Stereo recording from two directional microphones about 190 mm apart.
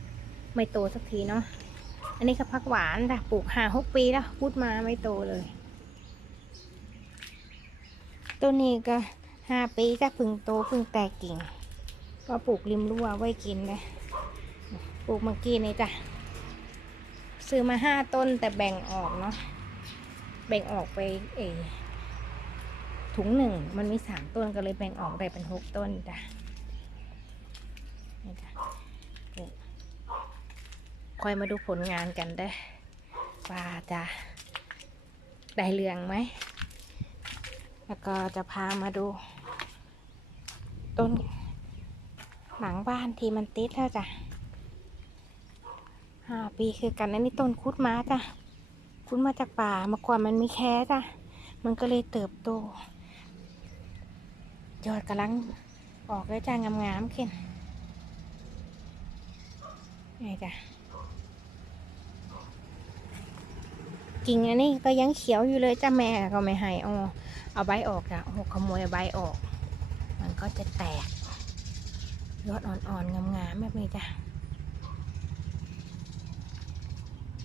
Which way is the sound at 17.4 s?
Centre (ahead or behind).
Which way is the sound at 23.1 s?
5° left (ahead or behind).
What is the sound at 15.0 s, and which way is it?
Speech, centre (ahead or behind).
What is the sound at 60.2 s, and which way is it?
A woman's voice, centre (ahead or behind).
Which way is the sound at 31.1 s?
Centre (ahead or behind).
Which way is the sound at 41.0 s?
Centre (ahead or behind).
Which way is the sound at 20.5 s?
Centre (ahead or behind).